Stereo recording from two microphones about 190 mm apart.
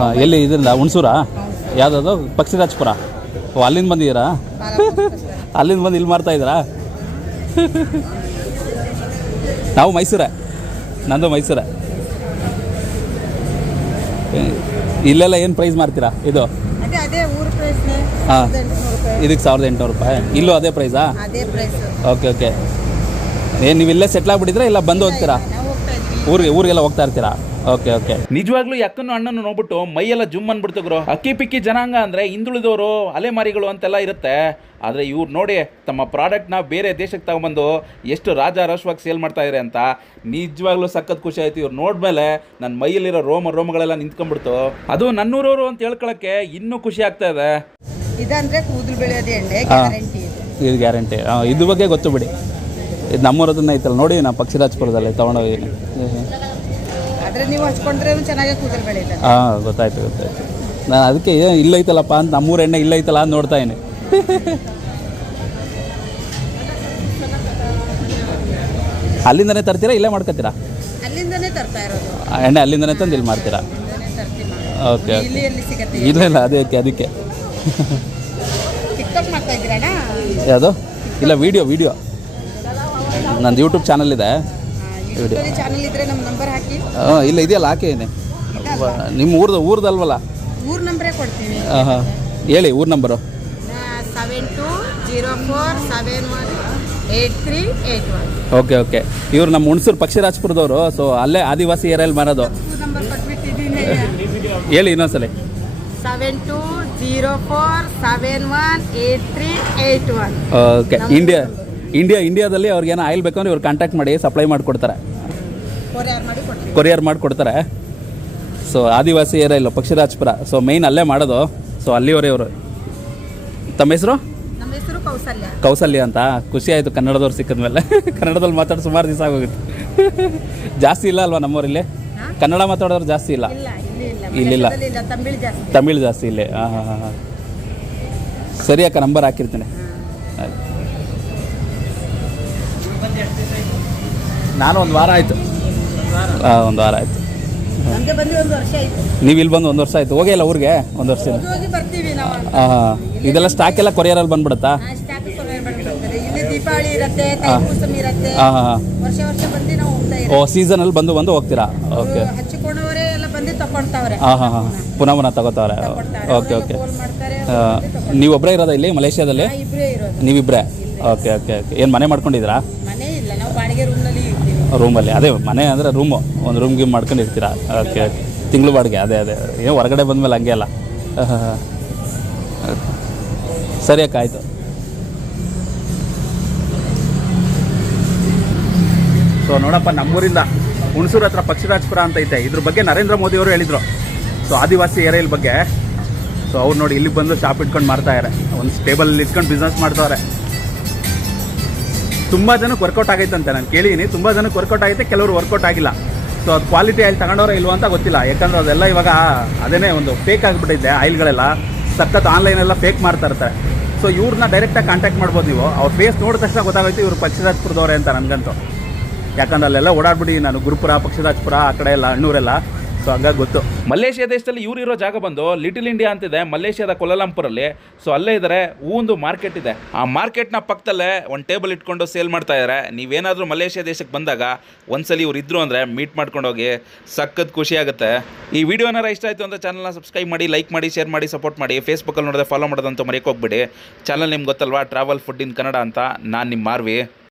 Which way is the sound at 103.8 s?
Centre (ahead or behind).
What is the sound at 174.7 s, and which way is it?
Speech, 15° right (ahead or behind).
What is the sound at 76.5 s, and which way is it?
A man's voice, 25° left (ahead or behind).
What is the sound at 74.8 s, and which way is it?
A man's voice, centre (ahead or behind).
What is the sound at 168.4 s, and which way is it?
Speech, 15° right (ahead or behind).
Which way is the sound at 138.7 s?
20° right (ahead or behind).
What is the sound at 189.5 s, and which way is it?
Speech, 15° left (ahead or behind).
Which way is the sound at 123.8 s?
5° right (ahead or behind).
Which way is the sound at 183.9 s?
Centre (ahead or behind).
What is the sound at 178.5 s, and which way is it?
Speech, 25° right (ahead or behind).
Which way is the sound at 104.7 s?
5° right (ahead or behind).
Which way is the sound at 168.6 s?
30° right (ahead or behind).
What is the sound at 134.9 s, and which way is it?
Speech, 5° left (ahead or behind).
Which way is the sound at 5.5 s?
10° right (ahead or behind).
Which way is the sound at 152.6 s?
20° right (ahead or behind).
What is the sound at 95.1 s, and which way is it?
Speech, 5° left (ahead or behind).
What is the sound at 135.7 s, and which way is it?
Speech, 5° right (ahead or behind).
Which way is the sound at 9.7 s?
Centre (ahead or behind).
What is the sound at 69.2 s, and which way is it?
A man's voice, 10° left (ahead or behind).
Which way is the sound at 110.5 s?
5° right (ahead or behind).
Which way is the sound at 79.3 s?
10° left (ahead or behind).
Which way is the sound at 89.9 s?
5° right (ahead or behind).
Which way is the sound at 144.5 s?
15° left (ahead or behind).